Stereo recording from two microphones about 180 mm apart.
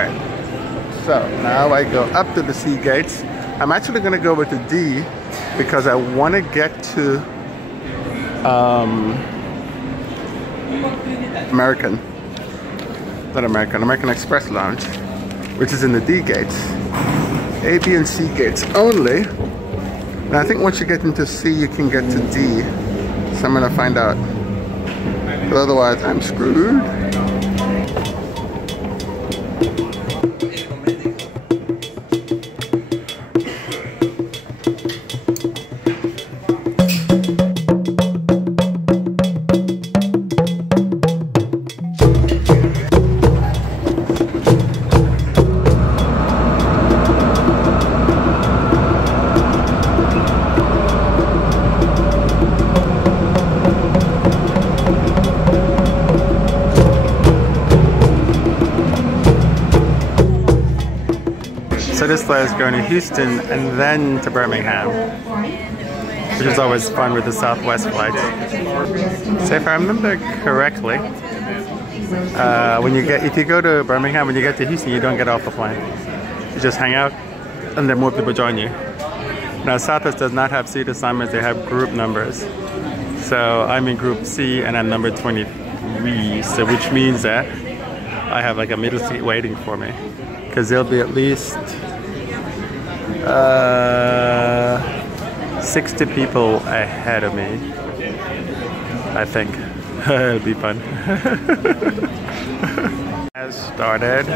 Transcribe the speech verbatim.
So now I go up to the C gates. I'm actually going to go with the D because I want to get to um, American, not American, American Express Lounge, which is in the D gates. A, B, and C gates only. And I think once you get into C, you can get to D. So I'm going to find out. But otherwise, I'm screwed. So this flight is going to Houston and then to Birmingham, which is always fun with the Southwest flights. So if I remember correctly, uh, when you get if you go to Birmingham, when you get to Houston, you don't get off the plane. You just hang out, and then more people join you. Now Southwest does not have seat assignments; they have group numbers. So I'm in Group C and I'm number twenty-three, so which means that I have like a middle seat waiting for me, because there'll be at least uh, sixty people ahead of me, I think. It'll be fun. Has started.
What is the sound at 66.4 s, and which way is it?
Speech, 10° left (ahead or behind).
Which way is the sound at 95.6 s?
15° left (ahead or behind).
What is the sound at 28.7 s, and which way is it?
Music, centre (ahead or behind).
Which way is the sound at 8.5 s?
30° left (ahead or behind).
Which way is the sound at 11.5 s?
15° left (ahead or behind).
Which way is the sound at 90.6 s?
15° left (ahead or behind).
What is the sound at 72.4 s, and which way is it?
Speech, 10° left (ahead or behind).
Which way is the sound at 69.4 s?
Centre (ahead or behind).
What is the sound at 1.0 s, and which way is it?
Speech, 25° left (ahead or behind).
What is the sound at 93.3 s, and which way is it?
Mantra, 20° left (ahead or behind).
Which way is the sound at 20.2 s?
15° left (ahead or behind).